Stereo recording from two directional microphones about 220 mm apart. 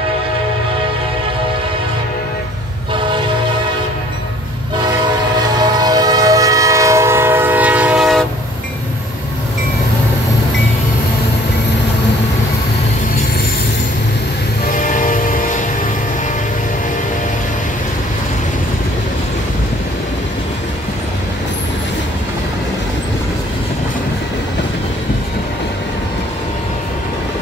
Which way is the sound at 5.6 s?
20° right (ahead or behind).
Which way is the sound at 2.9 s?
20° right (ahead or behind).